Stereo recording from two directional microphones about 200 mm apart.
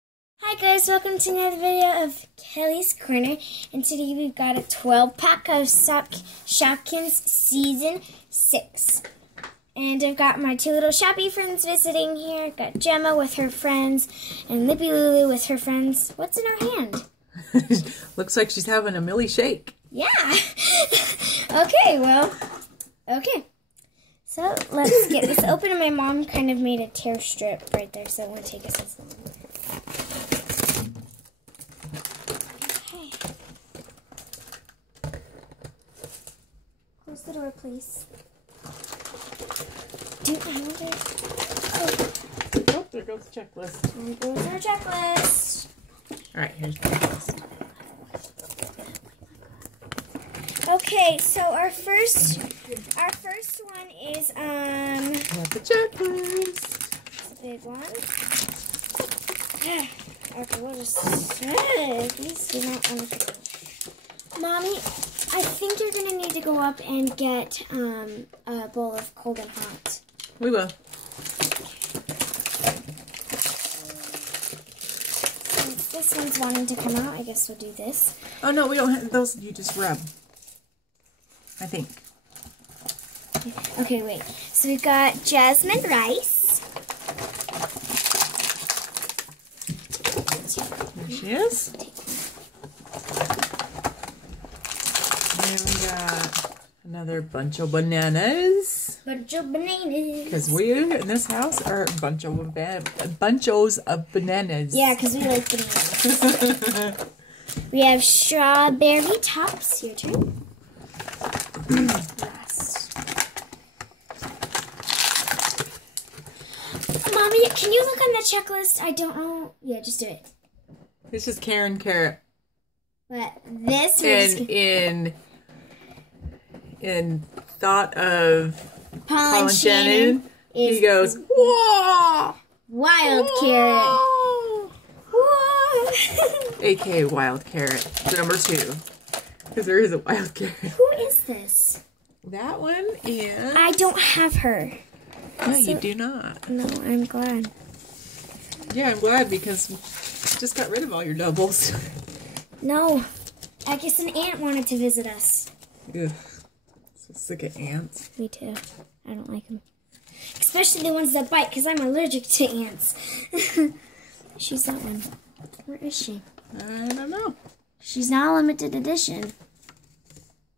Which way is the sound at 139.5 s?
15° left (ahead or behind).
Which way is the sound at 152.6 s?
40° right (ahead or behind).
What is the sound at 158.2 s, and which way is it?
Speech, 35° right (ahead or behind).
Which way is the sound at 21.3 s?
30° right (ahead or behind).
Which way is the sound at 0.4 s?
25° right (ahead or behind).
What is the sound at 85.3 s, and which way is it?
Speech, 45° right (ahead or behind).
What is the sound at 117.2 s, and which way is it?
A child's voice, 30° right (ahead or behind).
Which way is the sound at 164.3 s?
35° right (ahead or behind).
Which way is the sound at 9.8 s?
30° right (ahead or behind).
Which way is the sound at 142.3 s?
45° left (ahead or behind).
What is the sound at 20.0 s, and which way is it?
Speech, 30° right (ahead or behind).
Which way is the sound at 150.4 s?
30° left (ahead or behind).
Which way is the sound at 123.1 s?
25° right (ahead or behind).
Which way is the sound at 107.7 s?
35° right (ahead or behind).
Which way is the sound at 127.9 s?
10° left (ahead or behind).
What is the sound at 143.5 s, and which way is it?
Speech, 35° right (ahead or behind).